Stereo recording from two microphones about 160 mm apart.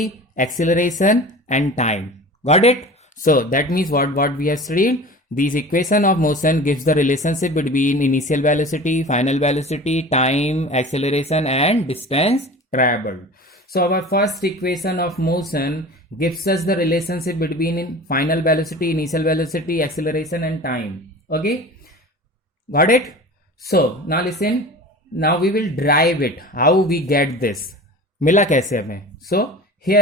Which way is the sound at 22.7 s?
65° left (ahead or behind).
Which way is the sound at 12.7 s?
60° left (ahead or behind).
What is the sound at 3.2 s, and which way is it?
Speech, 60° left (ahead or behind).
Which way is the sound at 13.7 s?
75° left (ahead or behind).